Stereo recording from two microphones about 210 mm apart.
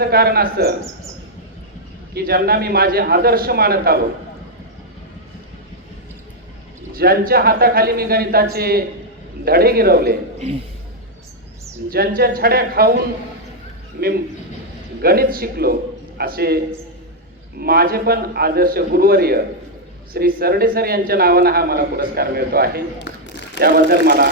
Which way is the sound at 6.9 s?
45° right (ahead or behind).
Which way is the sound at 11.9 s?
45° right (ahead or behind).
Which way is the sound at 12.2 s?
45° right (ahead or behind).